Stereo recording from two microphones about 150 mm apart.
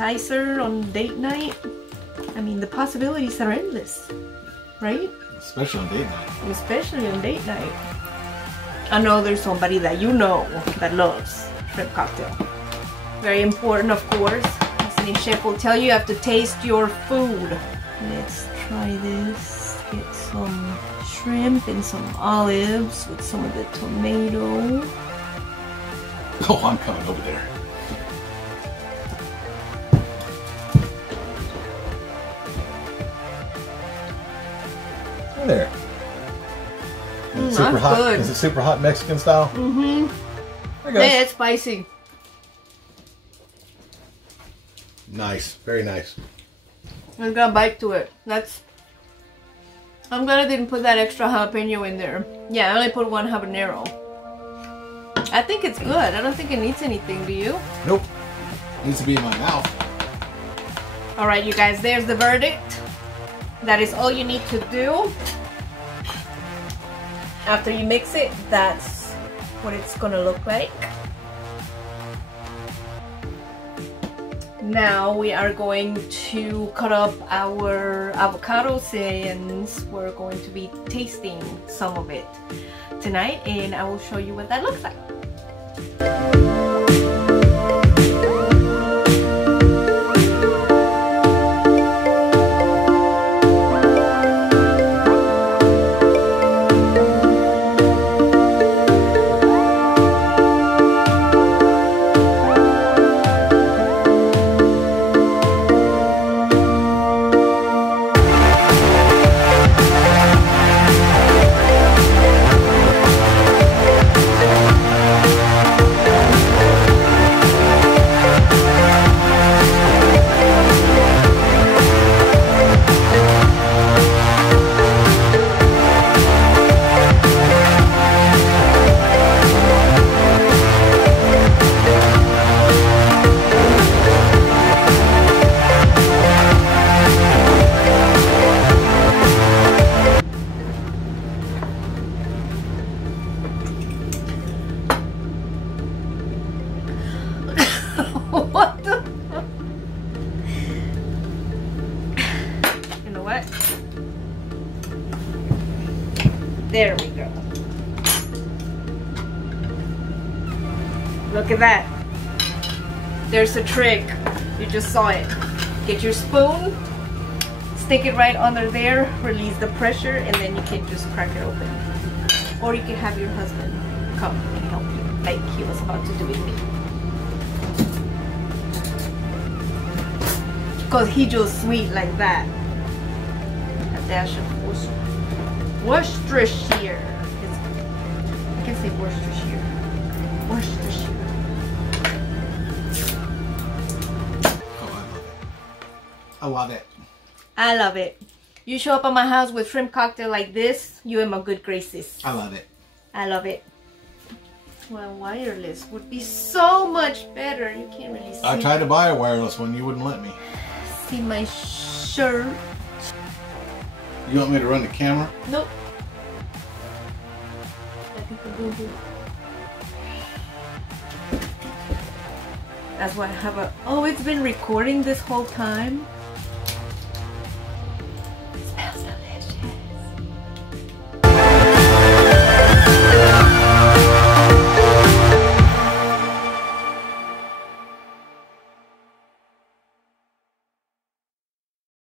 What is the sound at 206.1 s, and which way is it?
A woman's voice, 5° left (ahead or behind).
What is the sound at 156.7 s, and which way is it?
A woman's voice, centre (ahead or behind).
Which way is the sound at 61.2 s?
Centre (ahead or behind).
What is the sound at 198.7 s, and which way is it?
A woman's voice, centre (ahead or behind).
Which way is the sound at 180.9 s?
Centre (ahead or behind).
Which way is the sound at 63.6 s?
Centre (ahead or behind).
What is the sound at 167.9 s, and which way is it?
A woman's voice, 5° right (ahead or behind).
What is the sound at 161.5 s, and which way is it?
A woman's voice, centre (ahead or behind).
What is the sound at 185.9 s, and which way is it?
A woman's voice, centre (ahead or behind).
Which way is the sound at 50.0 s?
Centre (ahead or behind).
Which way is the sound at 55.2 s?
Centre (ahead or behind).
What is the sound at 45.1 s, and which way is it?
Speech, 50° right (ahead or behind).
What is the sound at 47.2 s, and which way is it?
A woman's voice, 5° left (ahead or behind).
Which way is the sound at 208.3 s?
35° left (ahead or behind).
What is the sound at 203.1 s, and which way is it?
Speech, 10° right (ahead or behind).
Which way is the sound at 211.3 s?
Centre (ahead or behind).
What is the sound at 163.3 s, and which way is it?
A woman's voice, centre (ahead or behind).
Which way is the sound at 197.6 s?
Centre (ahead or behind).